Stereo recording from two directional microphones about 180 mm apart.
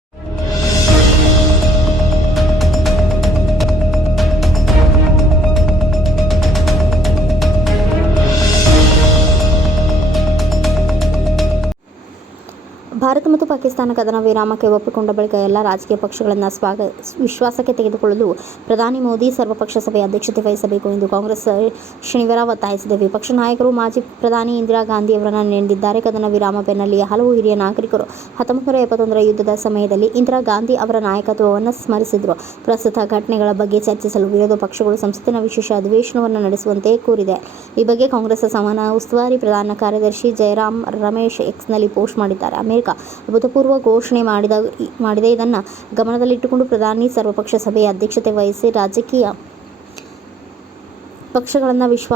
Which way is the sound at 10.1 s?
Centre (ahead or behind).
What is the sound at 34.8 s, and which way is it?
A woman's voice, 15° right (ahead or behind).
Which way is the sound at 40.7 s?
5° left (ahead or behind).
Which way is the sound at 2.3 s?
Centre (ahead or behind).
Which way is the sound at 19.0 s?
15° right (ahead or behind).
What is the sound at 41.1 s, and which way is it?
A woman's voice, 15° right (ahead or behind).